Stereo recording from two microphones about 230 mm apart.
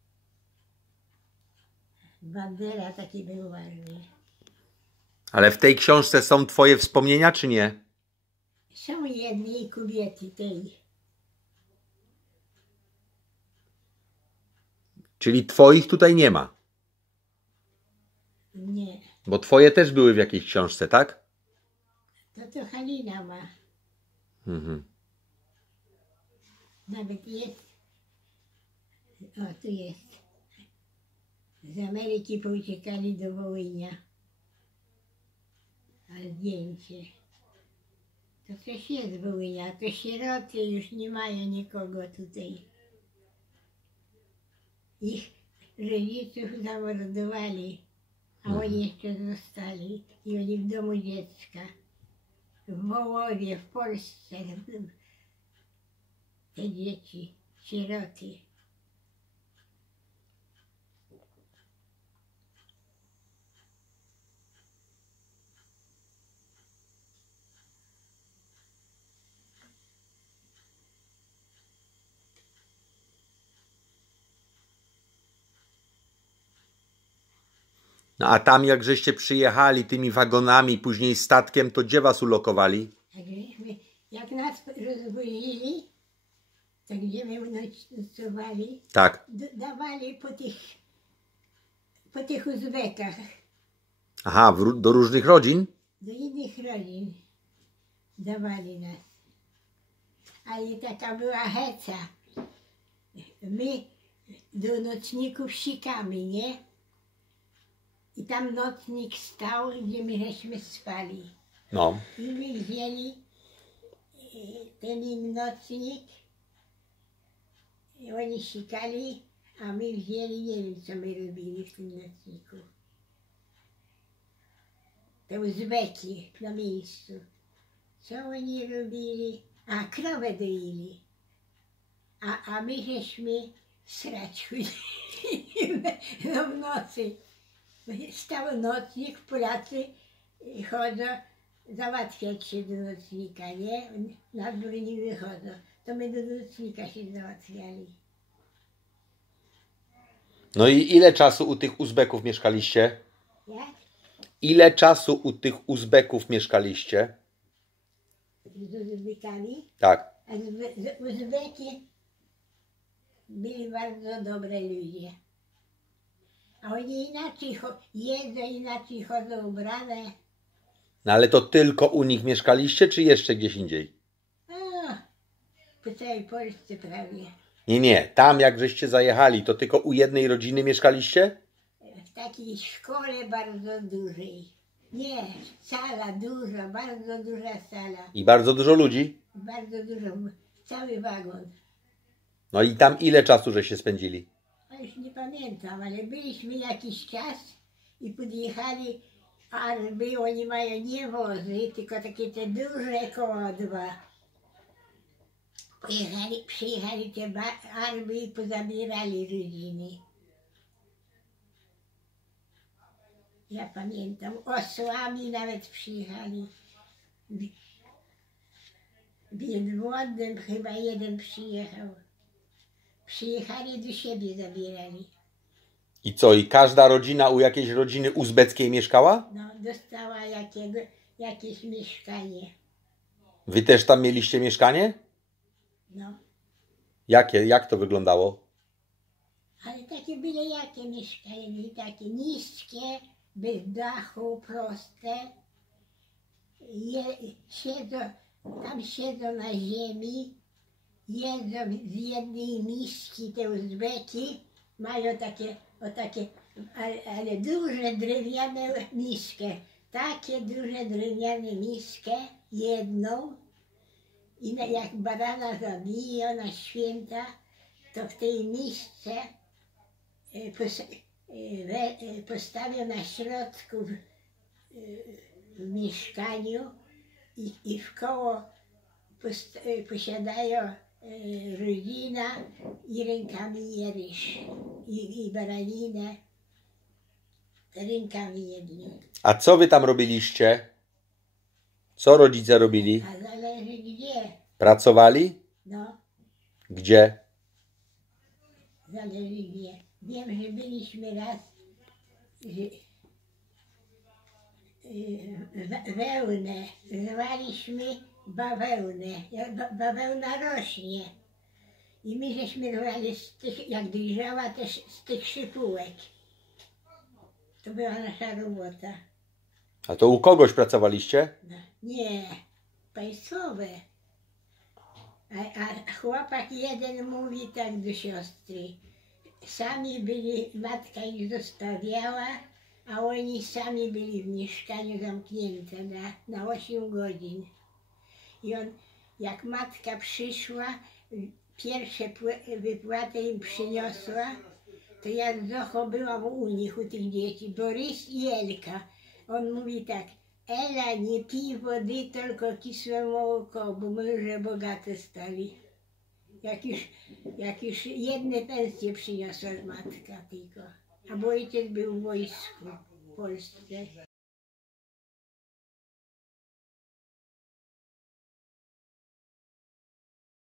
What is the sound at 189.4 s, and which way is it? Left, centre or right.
Speech, centre.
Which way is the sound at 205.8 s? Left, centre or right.
Centre.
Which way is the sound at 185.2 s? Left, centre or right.
Centre.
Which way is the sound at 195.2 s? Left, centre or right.
Centre.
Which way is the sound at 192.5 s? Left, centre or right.
Centre.